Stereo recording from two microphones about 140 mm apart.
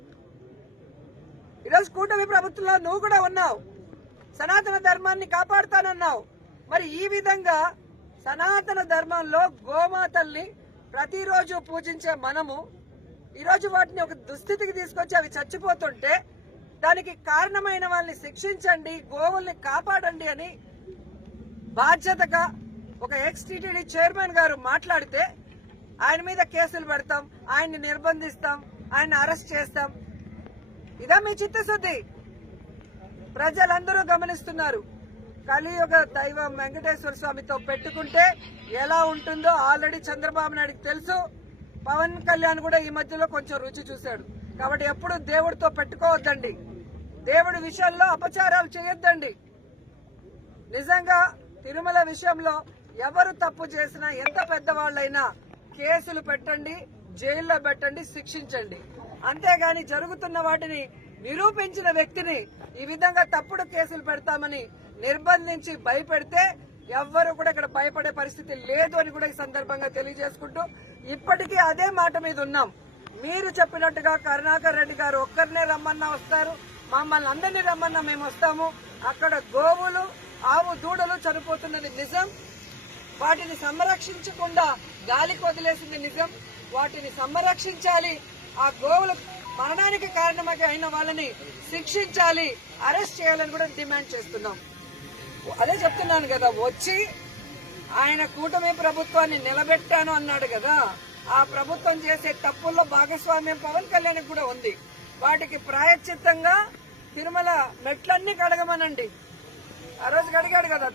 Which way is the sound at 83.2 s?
20° right (ahead or behind).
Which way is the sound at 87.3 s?
60° right (ahead or behind).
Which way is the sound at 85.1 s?
50° right (ahead or behind).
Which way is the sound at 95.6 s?
50° right (ahead or behind).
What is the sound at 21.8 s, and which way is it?
A woman's voice, 25° right (ahead or behind).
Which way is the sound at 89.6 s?
55° right (ahead or behind).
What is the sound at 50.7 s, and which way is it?
Speech, 25° right (ahead or behind).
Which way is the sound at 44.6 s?
25° right (ahead or behind).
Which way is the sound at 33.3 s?
25° right (ahead or behind).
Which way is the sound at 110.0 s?
30° right (ahead or behind).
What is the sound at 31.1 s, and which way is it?
A man's voice, 25° right (ahead or behind).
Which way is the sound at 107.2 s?
25° right (ahead or behind).